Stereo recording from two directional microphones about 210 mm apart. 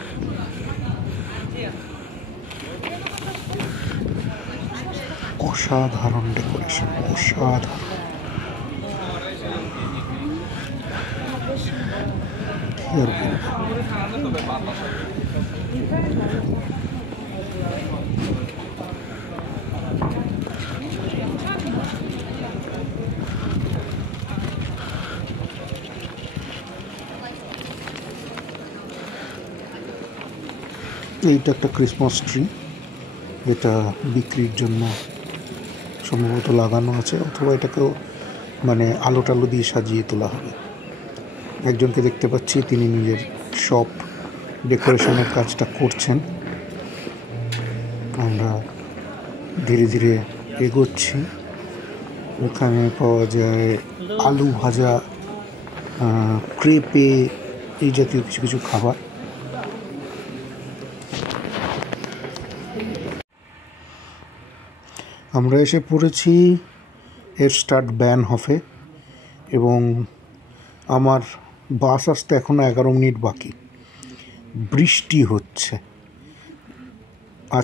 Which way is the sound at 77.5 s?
15° left (ahead or behind).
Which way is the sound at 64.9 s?
15° left (ahead or behind).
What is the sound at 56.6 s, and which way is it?
Speech, 15° left (ahead or behind).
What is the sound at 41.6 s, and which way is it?
Speech, 15° left (ahead or behind).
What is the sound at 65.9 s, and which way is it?
Speech, 15° left (ahead or behind).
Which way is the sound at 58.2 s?
10° left (ahead or behind).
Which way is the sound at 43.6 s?
15° left (ahead or behind).